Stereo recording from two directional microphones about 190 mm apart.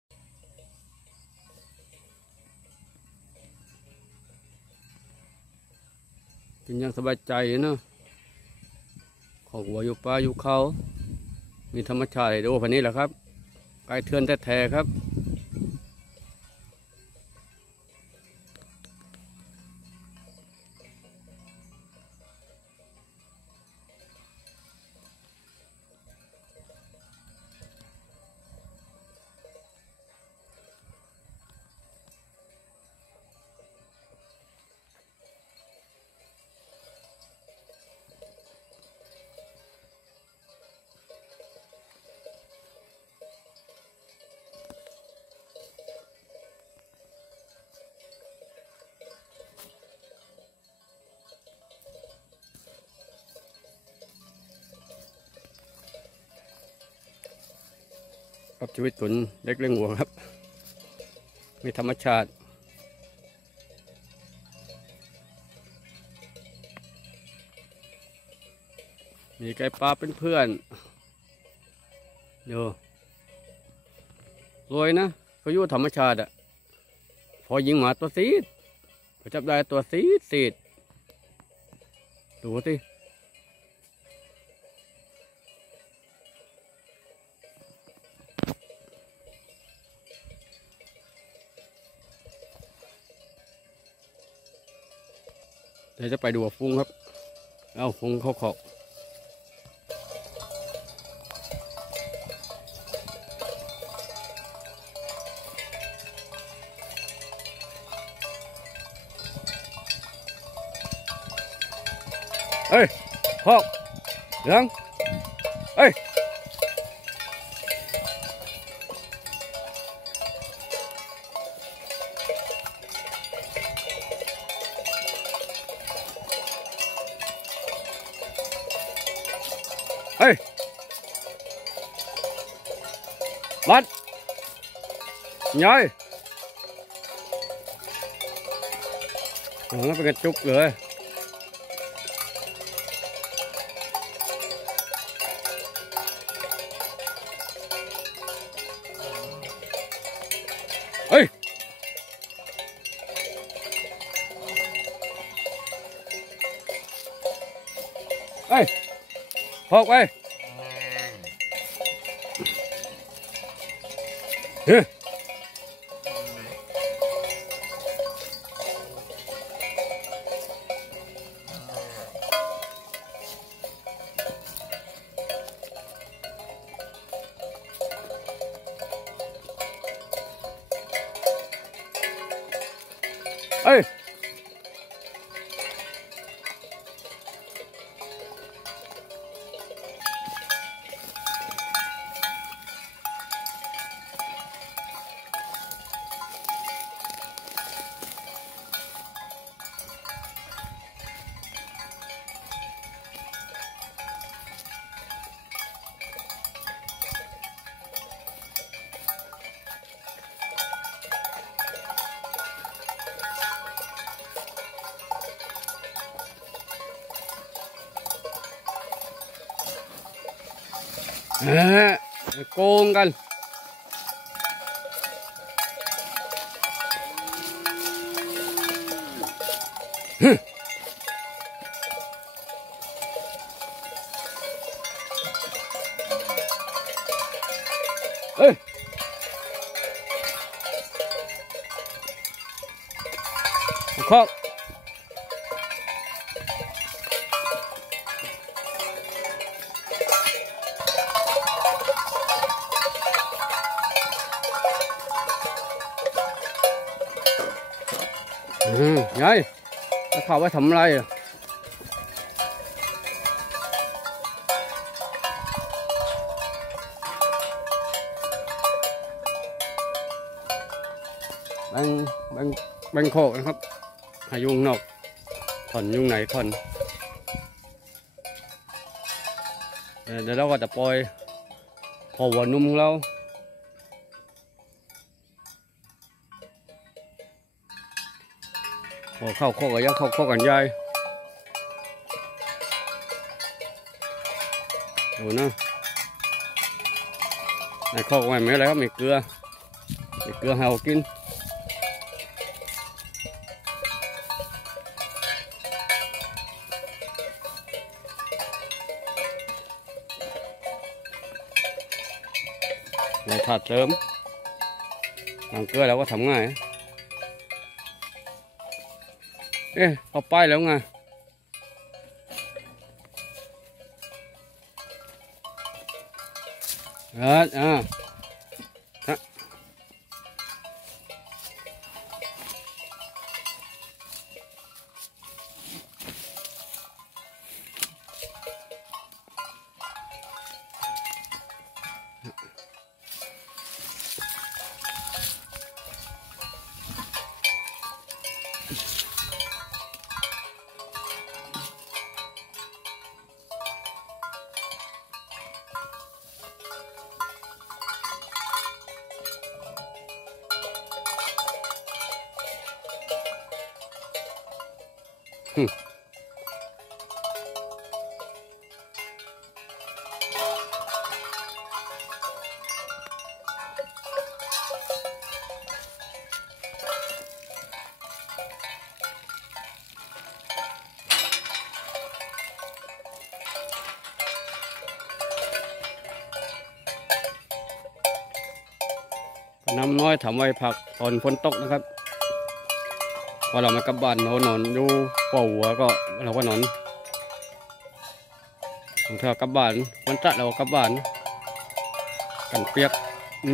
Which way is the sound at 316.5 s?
35° right (ahead or behind).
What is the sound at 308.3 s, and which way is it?
Music, 45° left (ahead or behind).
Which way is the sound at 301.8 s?
40° left (ahead or behind).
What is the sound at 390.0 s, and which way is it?
Speech, 5° right (ahead or behind).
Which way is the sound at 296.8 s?
50° right (ahead or behind).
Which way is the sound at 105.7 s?
65° right (ahead or behind).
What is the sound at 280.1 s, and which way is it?
Speech, 5° right (ahead or behind).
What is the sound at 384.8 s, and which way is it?
Music, 25° right (ahead or behind).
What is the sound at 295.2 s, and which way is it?
Wind chime, 60° right (ahead or behind).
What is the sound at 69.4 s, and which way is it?
Speech, 5° right (ahead or behind).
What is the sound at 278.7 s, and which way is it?
Cowbell, 45° left (ahead or behind).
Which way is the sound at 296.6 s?
35° right (ahead or behind).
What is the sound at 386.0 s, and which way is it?
Cowbell, 55° left (ahead or behind).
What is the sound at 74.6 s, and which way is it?
Speech, 20° left (ahead or behind).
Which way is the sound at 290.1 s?
5° right (ahead or behind).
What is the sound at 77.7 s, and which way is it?
Speech, 20° left (ahead or behind).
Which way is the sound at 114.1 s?
15° right (ahead or behind).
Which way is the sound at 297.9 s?
5° right (ahead or behind).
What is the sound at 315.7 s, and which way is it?
Cowbell, 15° right (ahead or behind).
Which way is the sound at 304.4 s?
55° left (ahead or behind).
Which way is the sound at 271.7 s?
30° left (ahead or behind).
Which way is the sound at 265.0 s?
5° right (ahead or behind).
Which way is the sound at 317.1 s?
55° left (ahead or behind).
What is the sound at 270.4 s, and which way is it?
Music, 5° left (ahead or behind).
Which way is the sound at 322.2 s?
55° left (ahead or behind).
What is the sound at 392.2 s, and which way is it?
Cowbell, 10° left (ahead or behind).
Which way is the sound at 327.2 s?
20° right (ahead or behind).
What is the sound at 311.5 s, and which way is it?
Cowbell, 50° right (ahead or behind).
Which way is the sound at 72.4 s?
15° left (ahead or behind).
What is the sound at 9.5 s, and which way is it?
Speech, 5° right (ahead or behind).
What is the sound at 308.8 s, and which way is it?
Music, 50° left (ahead or behind).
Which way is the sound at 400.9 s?
25° left (ahead or behind).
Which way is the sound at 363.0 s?
30° left (ahead or behind).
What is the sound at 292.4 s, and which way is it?
Cowbell, 55° left (ahead or behind).